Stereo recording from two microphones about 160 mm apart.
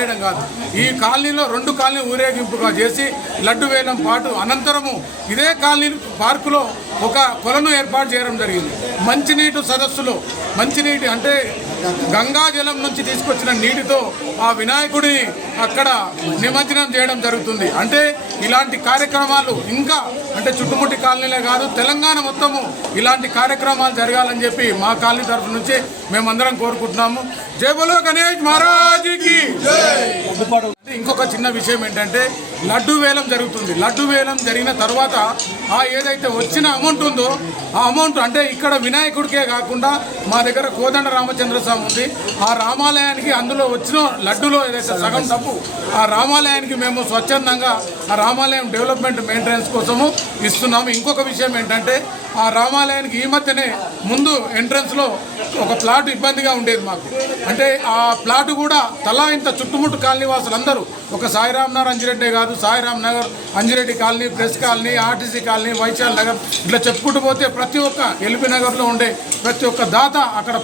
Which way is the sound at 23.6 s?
20° left (ahead or behind).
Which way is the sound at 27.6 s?
15° left (ahead or behind).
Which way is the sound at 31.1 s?
20° left (ahead or behind).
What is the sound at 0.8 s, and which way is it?
A man's voice, 20° left (ahead or behind).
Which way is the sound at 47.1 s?
15° left (ahead or behind).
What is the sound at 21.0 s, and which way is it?
A man's voice, 20° left (ahead or behind).